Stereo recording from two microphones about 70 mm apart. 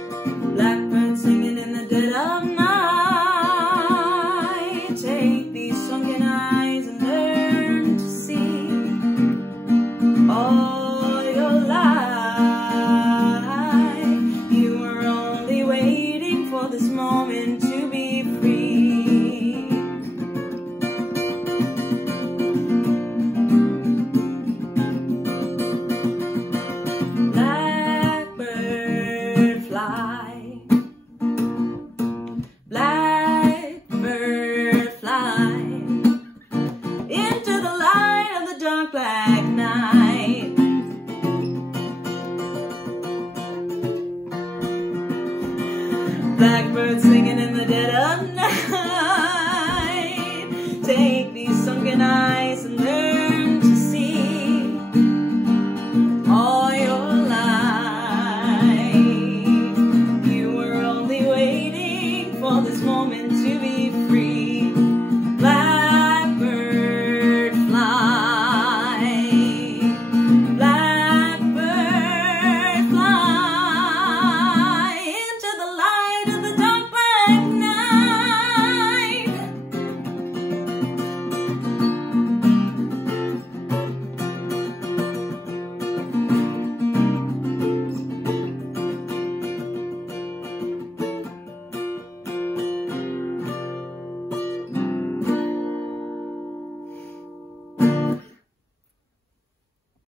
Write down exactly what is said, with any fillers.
Blackbird singing in the dead of night. Take these sunken eyes and learn to see all your life. You were only waiting for this moment to be free. Blackbird fly, blackbird fly into the light of the dark black night. Blackbird singing in the dead of night. Take these sunken eyes and learn to see all your life. You were only waiting for this moment to be free. Blackbird fly, blackbird fly into the light of the dark black night.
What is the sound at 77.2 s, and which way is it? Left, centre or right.
Music, left.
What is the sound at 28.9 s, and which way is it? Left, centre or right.
Music, centre.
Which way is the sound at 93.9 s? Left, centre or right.
Left.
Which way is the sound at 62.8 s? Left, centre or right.
Centre.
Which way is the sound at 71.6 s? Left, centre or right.
Left.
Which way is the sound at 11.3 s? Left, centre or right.
Left.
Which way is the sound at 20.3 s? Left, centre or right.
Left.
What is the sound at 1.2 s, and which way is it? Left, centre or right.
Music, left.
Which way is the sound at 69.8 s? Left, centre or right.
Left.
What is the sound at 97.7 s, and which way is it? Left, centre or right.
Guitar, left.